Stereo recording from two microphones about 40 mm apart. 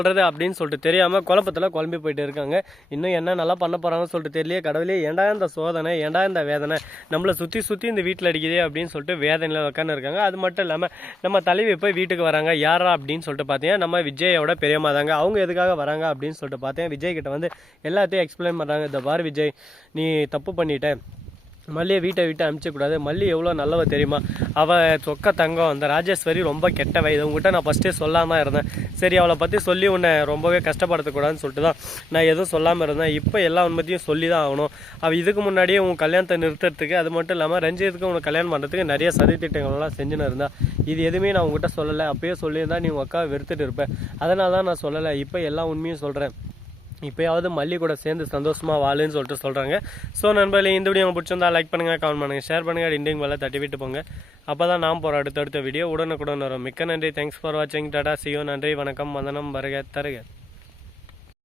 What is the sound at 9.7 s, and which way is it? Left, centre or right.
A man's voice, right.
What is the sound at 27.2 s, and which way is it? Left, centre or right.
Speech, centre.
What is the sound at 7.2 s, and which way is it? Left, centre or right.
Speech, right.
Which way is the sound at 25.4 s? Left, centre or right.
Centre.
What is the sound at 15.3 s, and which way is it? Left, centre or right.
Speech, right.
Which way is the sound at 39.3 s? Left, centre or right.
Right.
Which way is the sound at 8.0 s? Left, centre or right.
Centre.